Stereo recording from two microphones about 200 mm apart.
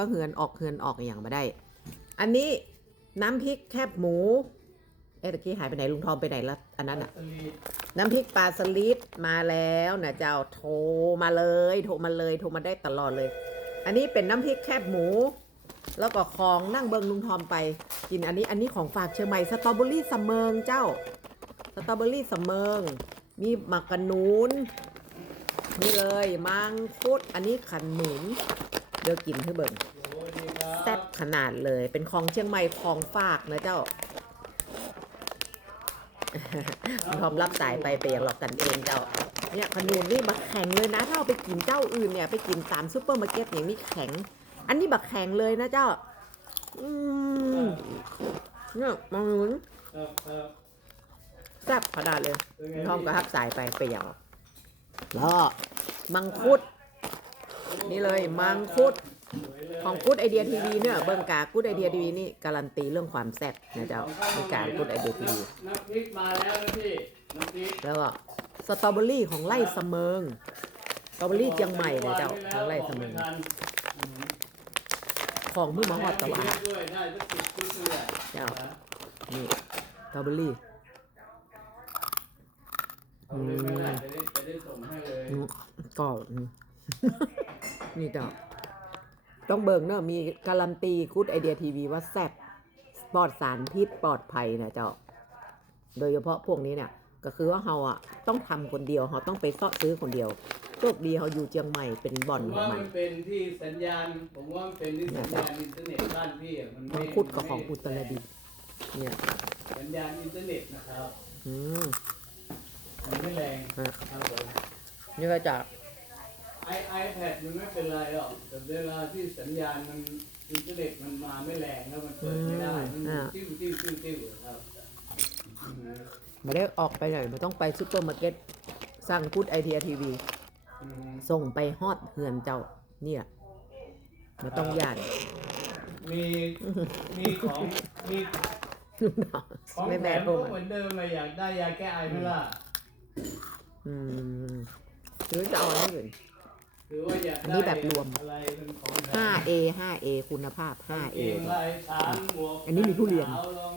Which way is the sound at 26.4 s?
10° left (ahead or behind).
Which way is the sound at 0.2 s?
10° left (ahead or behind).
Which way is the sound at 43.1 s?
15° right (ahead or behind).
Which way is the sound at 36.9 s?
5° left (ahead or behind).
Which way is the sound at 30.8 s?
10° left (ahead or behind).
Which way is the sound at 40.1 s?
35° right (ahead or behind).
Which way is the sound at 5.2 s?
10° left (ahead or behind).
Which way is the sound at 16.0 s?
25° left (ahead or behind).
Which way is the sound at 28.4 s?
15° right (ahead or behind).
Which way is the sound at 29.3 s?
5° left (ahead or behind).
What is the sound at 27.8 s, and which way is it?
Speech, 25° right (ahead or behind).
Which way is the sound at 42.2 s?
15° left (ahead or behind).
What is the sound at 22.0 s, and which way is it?
A woman's voice, 10° left (ahead or behind).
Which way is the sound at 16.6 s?
15° left (ahead or behind).